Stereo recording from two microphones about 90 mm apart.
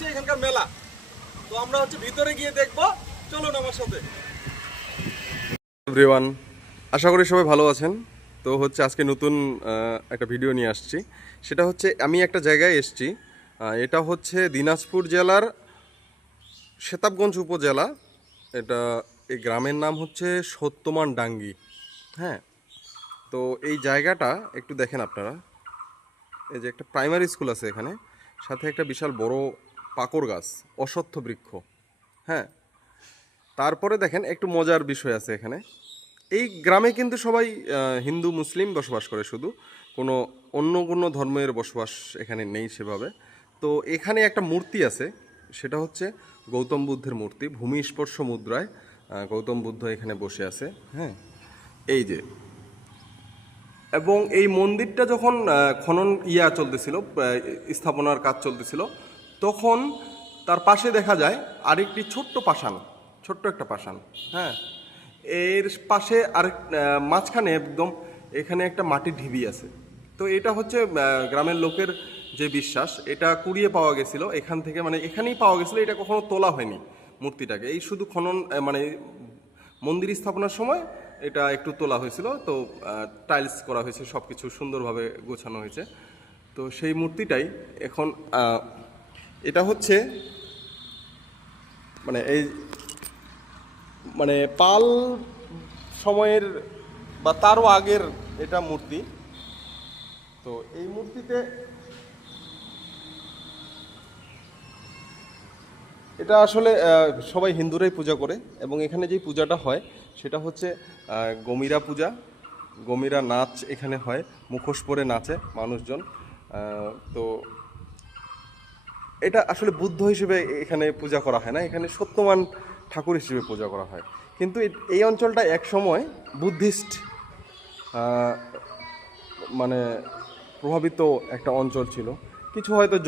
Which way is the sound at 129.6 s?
15° left (ahead or behind).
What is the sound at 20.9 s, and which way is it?
Speech, 15° left (ahead or behind).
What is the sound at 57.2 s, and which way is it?
A man's voice, 40° right (ahead or behind).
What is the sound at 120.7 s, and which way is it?
Speech, 15° left (ahead or behind).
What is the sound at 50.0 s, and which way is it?
Speech, 40° left (ahead or behind).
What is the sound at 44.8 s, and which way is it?
Speech, 5° left (ahead or behind).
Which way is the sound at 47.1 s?
15° left (ahead or behind).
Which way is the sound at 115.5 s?
20° left (ahead or behind).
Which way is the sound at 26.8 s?
Centre (ahead or behind).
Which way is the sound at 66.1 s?
10° right (ahead or behind).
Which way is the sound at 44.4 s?
15° left (ahead or behind).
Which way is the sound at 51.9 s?
25° right (ahead or behind).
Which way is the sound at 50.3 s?
50° left (ahead or behind).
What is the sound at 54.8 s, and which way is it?
A man's voice, 35° right (ahead or behind).